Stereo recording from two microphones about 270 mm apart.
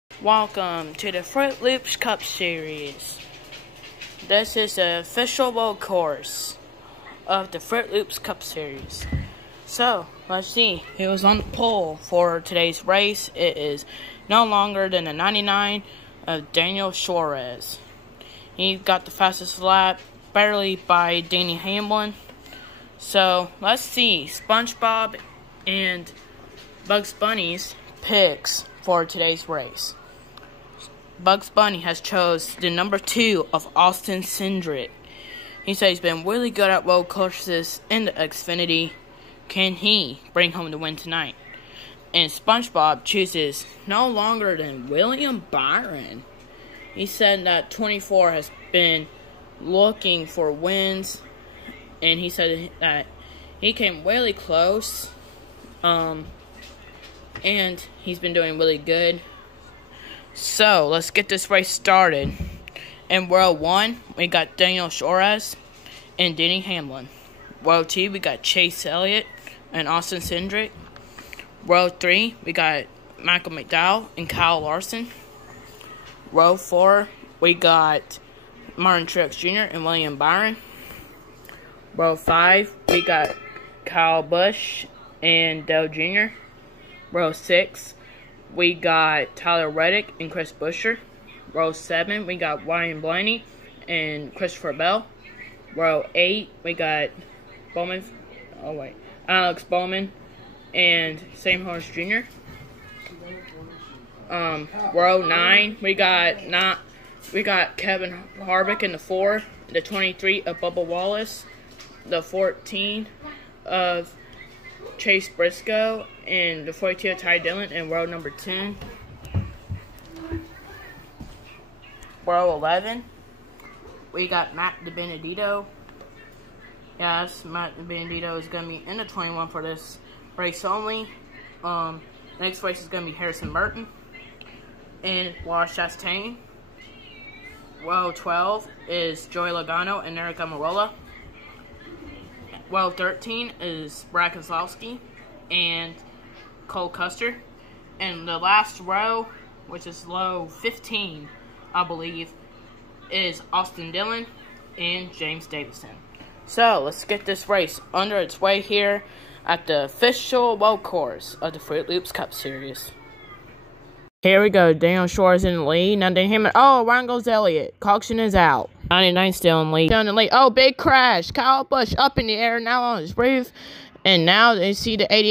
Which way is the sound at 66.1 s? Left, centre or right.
Centre.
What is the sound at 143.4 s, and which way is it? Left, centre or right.
Speech, centre.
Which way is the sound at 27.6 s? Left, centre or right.
Centre.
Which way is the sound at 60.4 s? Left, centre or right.
Centre.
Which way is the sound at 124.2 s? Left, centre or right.
Centre.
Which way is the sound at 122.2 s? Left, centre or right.
Centre.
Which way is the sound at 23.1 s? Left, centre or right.
Centre.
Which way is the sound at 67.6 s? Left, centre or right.
Left.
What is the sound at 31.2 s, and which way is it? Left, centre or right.
Speech, centre.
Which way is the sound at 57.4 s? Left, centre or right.
Centre.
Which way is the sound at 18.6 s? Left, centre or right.
Centre.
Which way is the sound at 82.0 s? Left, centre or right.
Centre.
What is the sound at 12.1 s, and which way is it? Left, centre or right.
A woman's voice, centre.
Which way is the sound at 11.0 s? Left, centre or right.
Right.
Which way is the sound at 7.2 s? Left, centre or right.
Centre.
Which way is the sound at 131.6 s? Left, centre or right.
Centre.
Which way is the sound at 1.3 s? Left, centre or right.
Centre.